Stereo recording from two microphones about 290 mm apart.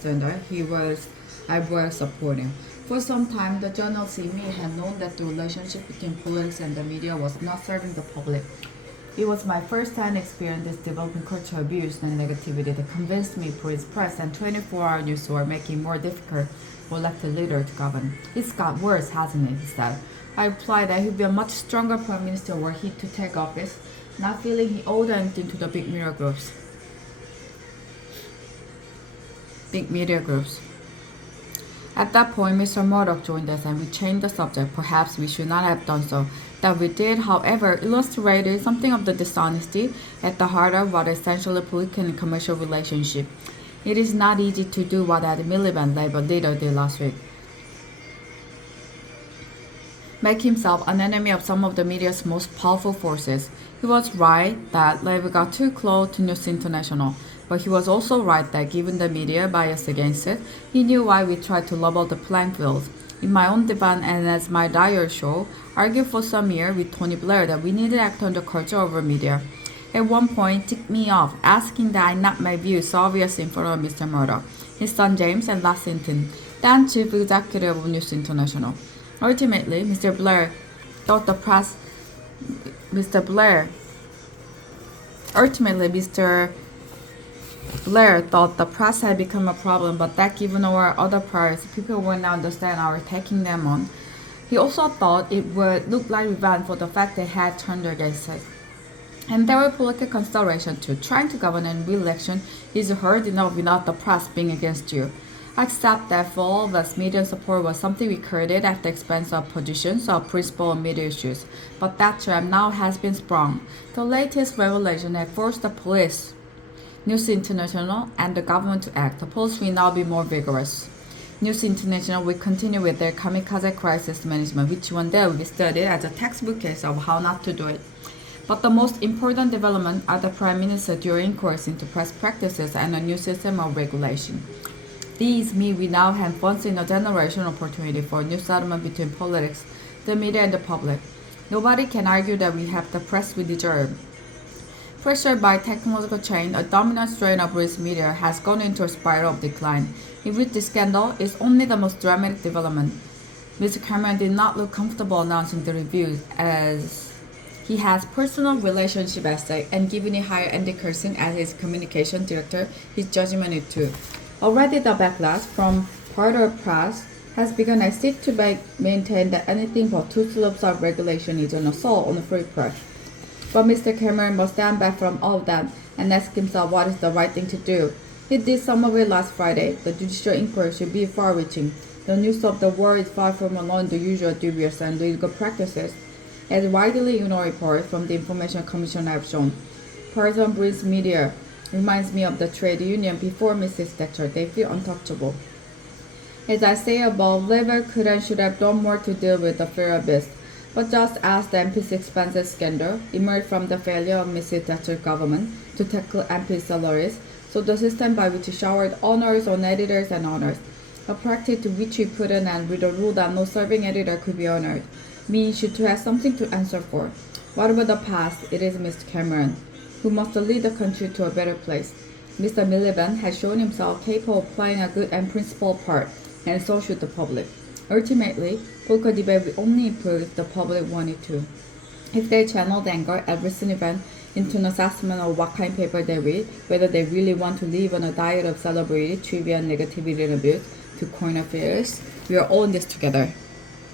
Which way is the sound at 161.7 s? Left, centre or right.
Right.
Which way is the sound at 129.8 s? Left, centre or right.
Centre.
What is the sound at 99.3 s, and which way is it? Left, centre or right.
A woman's voice, centre.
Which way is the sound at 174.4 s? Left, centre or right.
Right.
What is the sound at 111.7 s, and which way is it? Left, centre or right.
A woman's voice, centre.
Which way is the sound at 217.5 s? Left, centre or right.
Right.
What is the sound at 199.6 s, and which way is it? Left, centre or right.
A woman's voice, right.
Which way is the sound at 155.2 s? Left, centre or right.
Centre.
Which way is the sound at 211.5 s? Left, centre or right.
Right.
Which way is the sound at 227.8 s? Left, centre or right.
Right.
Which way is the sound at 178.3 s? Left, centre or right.
Right.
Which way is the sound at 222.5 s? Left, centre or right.
Right.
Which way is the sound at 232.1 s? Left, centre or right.
Right.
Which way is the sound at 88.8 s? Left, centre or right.
Centre.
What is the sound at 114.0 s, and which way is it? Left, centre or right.
Speech, centre.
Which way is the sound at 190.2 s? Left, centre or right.
Right.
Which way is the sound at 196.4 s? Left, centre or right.
Right.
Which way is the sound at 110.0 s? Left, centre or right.
Centre.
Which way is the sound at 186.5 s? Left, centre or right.
Right.